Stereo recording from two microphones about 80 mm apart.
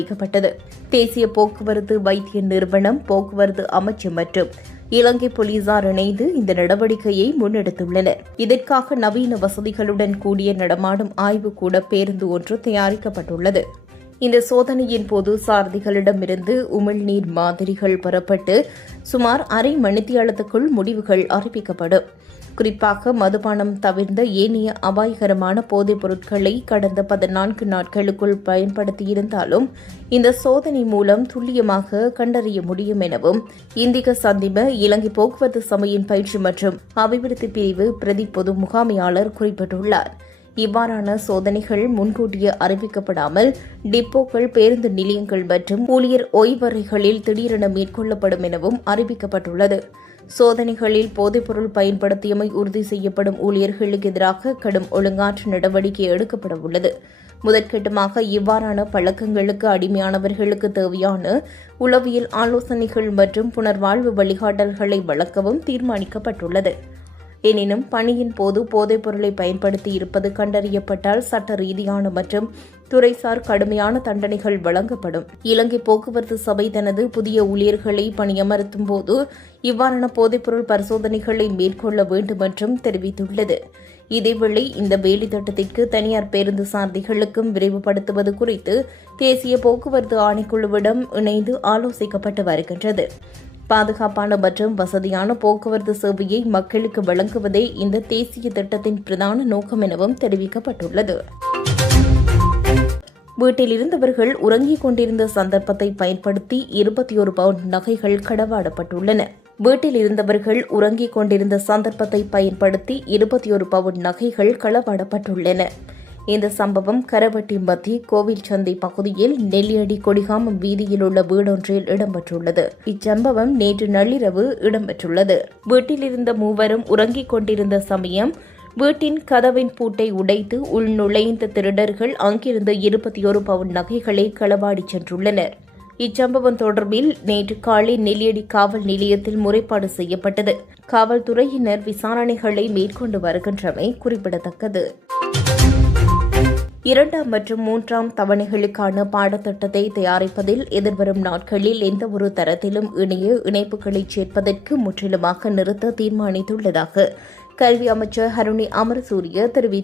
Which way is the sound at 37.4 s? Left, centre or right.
Left.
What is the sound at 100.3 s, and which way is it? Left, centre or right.
Speech, left.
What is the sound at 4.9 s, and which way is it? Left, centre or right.
A woman's voice, left.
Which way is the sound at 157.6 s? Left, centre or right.
Left.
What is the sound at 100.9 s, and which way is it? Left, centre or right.
Speech, left.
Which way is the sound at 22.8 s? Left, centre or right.
Left.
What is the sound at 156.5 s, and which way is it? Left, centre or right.
Speech, left.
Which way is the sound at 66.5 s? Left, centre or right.
Left.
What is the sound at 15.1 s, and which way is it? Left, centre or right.
A woman's voice, centre.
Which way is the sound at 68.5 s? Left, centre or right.
Left.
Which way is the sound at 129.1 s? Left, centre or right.
Centre.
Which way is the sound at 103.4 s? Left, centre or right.
Left.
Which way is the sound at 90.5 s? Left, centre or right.
Left.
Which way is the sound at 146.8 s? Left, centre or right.
Left.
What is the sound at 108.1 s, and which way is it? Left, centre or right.
A woman's voice, left.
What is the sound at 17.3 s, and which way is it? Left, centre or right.
A woman's voice, left.